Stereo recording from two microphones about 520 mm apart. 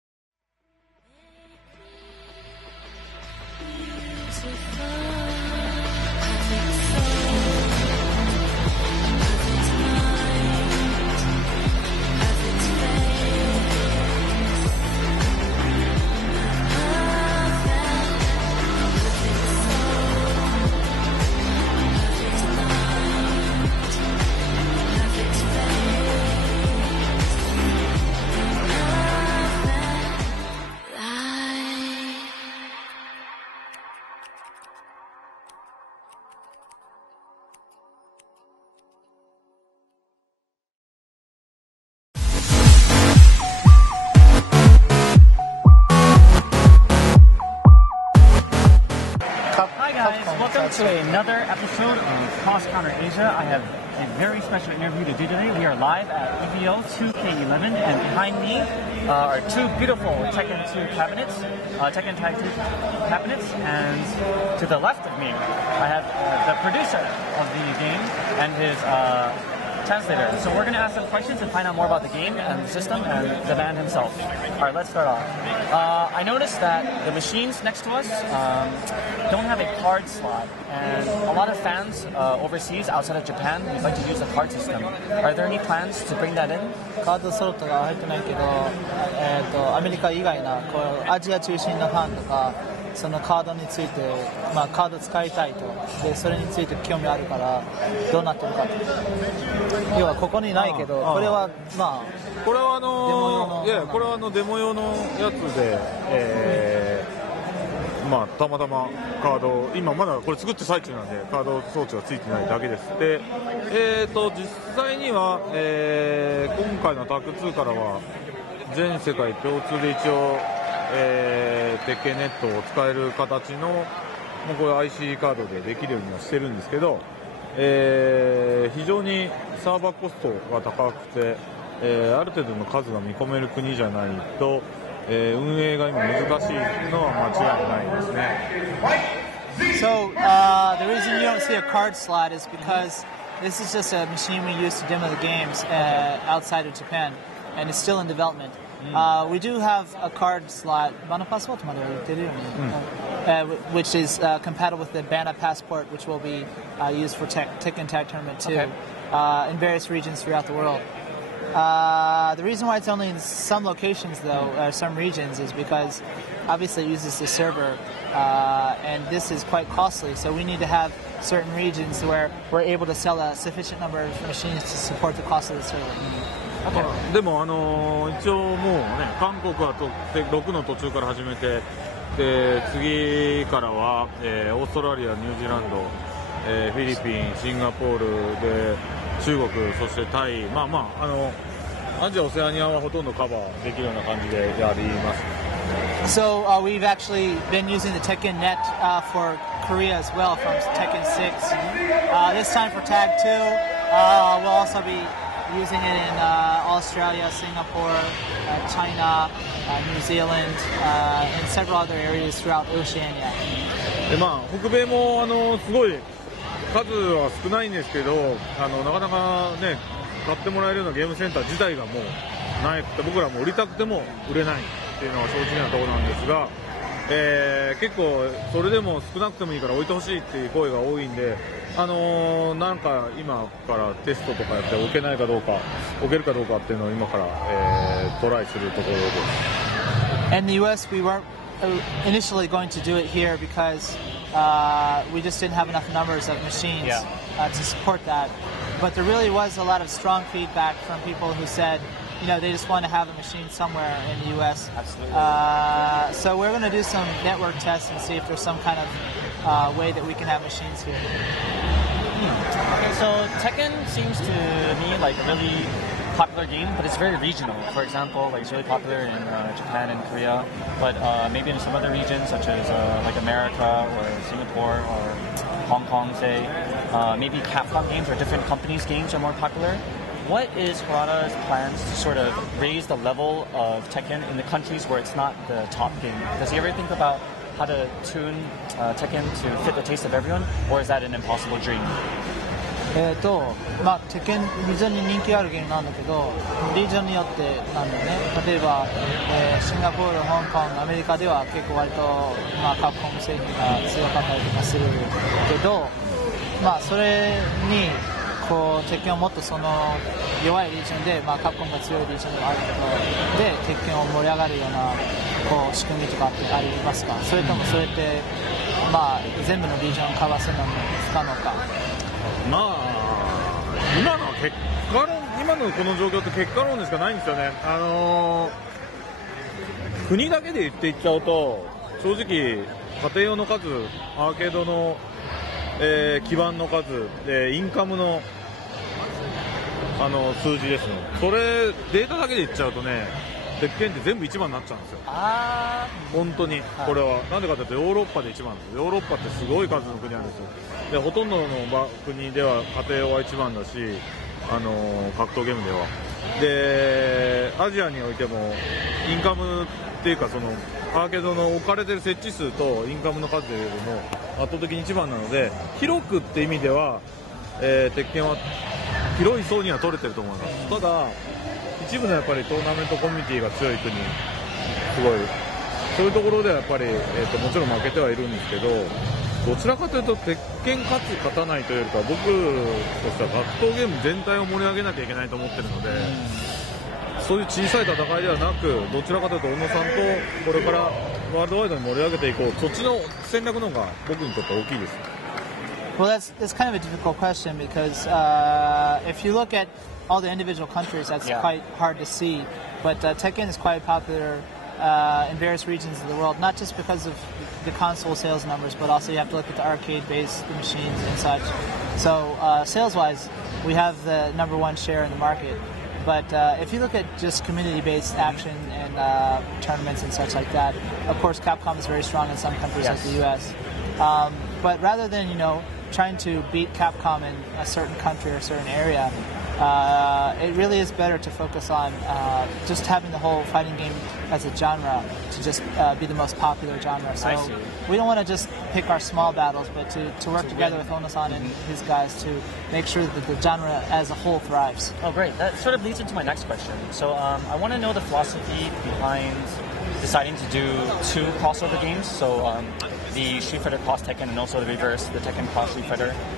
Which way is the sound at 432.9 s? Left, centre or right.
Right.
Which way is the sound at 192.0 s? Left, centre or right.
Centre.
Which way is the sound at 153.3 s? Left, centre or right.
Right.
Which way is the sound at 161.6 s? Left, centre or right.
Right.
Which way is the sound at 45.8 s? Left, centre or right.
Centre.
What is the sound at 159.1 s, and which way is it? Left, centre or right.
Speech, right.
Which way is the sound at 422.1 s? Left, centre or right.
Right.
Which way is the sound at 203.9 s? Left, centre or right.
Right.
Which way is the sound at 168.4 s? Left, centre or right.
Right.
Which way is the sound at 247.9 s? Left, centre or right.
Right.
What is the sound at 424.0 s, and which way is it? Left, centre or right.
Speech, right.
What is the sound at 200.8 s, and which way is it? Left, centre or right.
Speech, centre.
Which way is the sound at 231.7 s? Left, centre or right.
Left.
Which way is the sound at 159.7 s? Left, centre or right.
Right.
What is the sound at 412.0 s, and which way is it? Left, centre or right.
Speech, right.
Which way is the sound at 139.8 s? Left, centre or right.
Right.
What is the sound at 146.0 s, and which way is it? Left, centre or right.
Speech, right.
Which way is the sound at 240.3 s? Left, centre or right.
Right.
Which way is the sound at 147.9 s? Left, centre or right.
Right.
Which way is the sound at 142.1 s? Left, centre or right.
Right.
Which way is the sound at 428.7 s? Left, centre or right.
Right.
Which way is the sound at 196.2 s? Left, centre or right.
Right.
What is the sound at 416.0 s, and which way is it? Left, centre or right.
Speech, right.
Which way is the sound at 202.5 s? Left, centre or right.
Right.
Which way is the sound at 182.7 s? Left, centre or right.
Left.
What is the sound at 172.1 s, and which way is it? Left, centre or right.
Speech, right.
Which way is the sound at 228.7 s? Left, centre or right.
Left.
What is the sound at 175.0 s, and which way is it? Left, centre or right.
Speech, centre.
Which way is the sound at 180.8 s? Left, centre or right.
Left.